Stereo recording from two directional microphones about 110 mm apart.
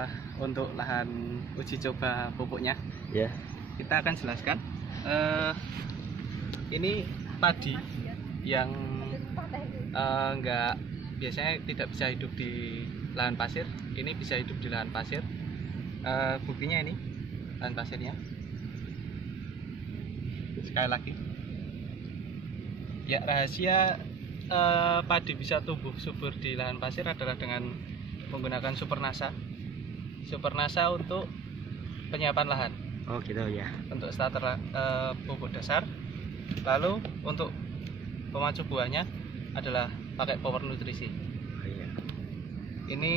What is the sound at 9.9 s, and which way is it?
Speech, 40° left (ahead or behind).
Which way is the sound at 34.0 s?
45° left (ahead or behind).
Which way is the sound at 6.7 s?
45° left (ahead or behind).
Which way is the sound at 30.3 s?
50° left (ahead or behind).